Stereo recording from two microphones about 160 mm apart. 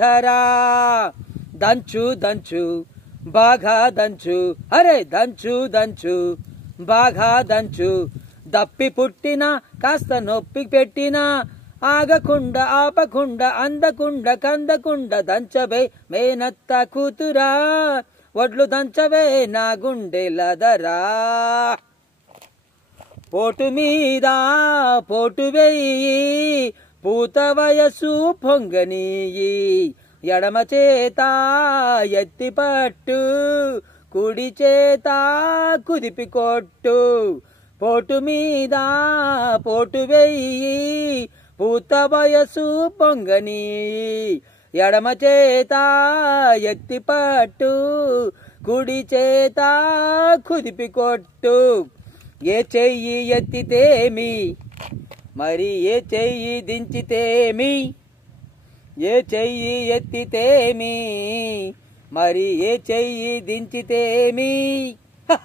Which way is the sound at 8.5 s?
25° left (ahead or behind).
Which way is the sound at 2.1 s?
15° left (ahead or behind).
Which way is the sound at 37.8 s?
20° left (ahead or behind).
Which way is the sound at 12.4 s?
20° left (ahead or behind).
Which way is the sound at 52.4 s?
10° left (ahead or behind).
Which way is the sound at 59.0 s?
10° left (ahead or behind).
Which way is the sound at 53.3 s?
10° left (ahead or behind).